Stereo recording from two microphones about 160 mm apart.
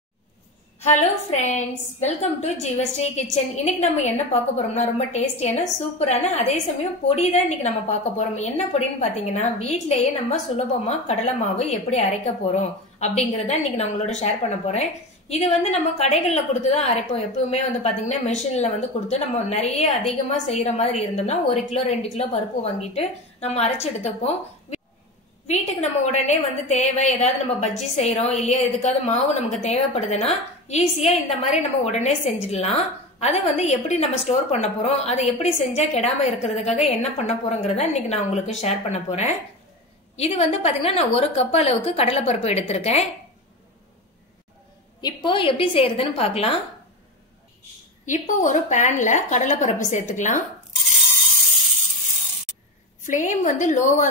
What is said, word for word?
Hello friends, welcome to Jeevashree Kitchen. இன்னைக்கு நம்ம என்ன பார்க்க போறோம்னா ரொம்ப டேஸ்டியான சூப்பரான அதே சமயம் பொடி தான் இன்னைக்கு நம்ம பார்க்க போறோம். என்ன பொடின்னு பாத்தீங்கன்னா வீட்லயே நம்ம சுலபமா கடலை மாவு எப்படி அரைக்க போறோம் அப்படிங்கறத இன்னைக்கு நான் உங்களோட ஷேர் பண்ண போறேன். இது வந்து நம்ம கடைகள்ல கொடுத்து தான் அரைப்போம். எப்பவுமே வந்து பாத்தீங்கன்னா மெஷின்ல வந்து கொடுத்து நம்ம நிறைய அதிகமா செய்யற மாதிரி இருந்தோம்னா ஒரு கிலோ ரெண்டு கிலோ பருப்பு வாங்கிட்டு நம்ம அரைச்சு எடுத்துப்போம். வீட்டுக்கு நம்ம உடனே வந்து தேவை ஏதாவது நம்ம பஜ்ஜி செய்யறோம் இல்லையா எதுக்காவது மாவு நமக்கு தேவைப்படுதுன்னா ஈஸியா இந்த மாதிரி நம்ம உடனே செஞ்சிடலாம். அதை வந்து எப்படி நம்ம ஸ்டோர் பண்ண போறோம், அதை எப்படி செஞ்சா கெடாம இருக்கிறதுக்காக என்ன பண்ண போறோங்கிறத இன்னைக்கு நான் உங்களுக்கு ஷேர் பண்ண போறேன். இது வந்து பாத்தீங்கன்னா நான் ஒரு கப் அளவுக்கு கடலைப்பருப்பு எடுத்திருக்கேன். இப்போ எப்படி செய்யறதுன்னு பார்க்கலாம். இப்போ ஒரு பேன்ல கடலைப்பருப்பு சேர்த்துக்கலாம். ஃப்ளேம் வந்து லோவா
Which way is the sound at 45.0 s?
30° left (ahead or behind).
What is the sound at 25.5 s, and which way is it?
A woman's voice, 45° left (ahead or behind).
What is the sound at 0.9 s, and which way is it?
A woman's voice, 45° left (ahead or behind).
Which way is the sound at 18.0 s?
50° left (ahead or behind).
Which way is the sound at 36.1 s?
40° left (ahead or behind).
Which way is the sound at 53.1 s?
55° left (ahead or behind).